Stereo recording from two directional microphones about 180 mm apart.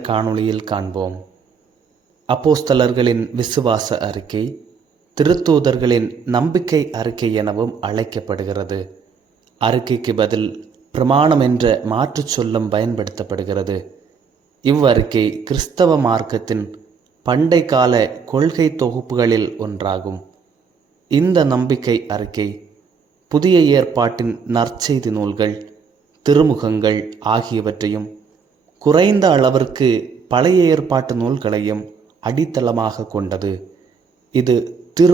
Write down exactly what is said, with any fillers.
காணொளியில் காண்போம். அப்போஸ்தலர்களின் விசுவாச அறிக்கை திருத்தூதர்களின் நம்பிக்கை அறிக்கை எனவும் அழைக்கப்படுகிறது. அறிக்கைக்கு பதில் பிரமாணம் என்ற மாற்றுச் சொல்லும் பயன்படுத்தப்படுகிறது. இவ்வறிக்கை கிறிஸ்தவ மார்க்கத்தின் பண்டை கால கொள்கை தொகுப்புகளில் ஒன்றாகும். இந்த நம்பிக்கை அறிக்கை புதிய ஏற்பாட்டின் நற்செய்தி நூல்கள், திருமுகங்கள் ஆகியவற்றையும் குறைந்த அளவிற்கு பழைய ஏற்பாட்டு நூல்களையும் அடித்தளமாக கொண்டது. இது திரு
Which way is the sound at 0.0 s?
30° right (ahead or behind).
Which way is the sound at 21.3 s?
20° right (ahead or behind).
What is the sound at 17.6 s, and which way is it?
A man's voice, 20° right (ahead or behind).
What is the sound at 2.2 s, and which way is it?
A man's voice, 25° right (ahead or behind).